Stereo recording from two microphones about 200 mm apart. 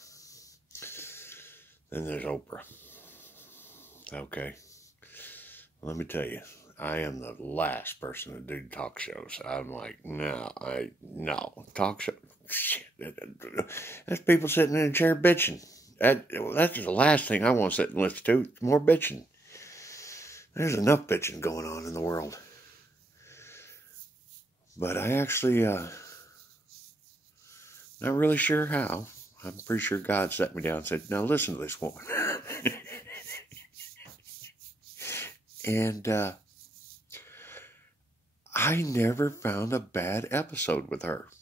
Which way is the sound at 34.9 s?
10° left (ahead or behind).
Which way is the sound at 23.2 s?
15° left (ahead or behind).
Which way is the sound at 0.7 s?
10° left (ahead or behind).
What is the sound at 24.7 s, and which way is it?
Speech, 10° left (ahead or behind).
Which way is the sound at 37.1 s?
10° left (ahead or behind).